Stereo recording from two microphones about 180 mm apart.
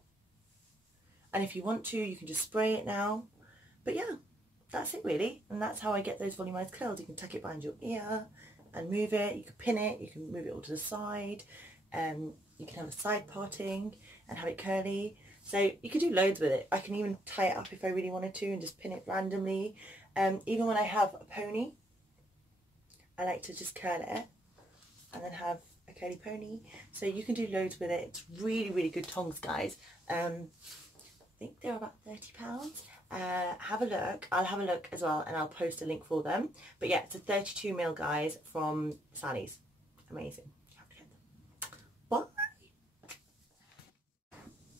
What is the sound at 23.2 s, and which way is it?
Speech, 10° right (ahead or behind).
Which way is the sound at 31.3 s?
5° right (ahead or behind).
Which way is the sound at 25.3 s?
5° right (ahead or behind).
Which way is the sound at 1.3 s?
10° right (ahead or behind).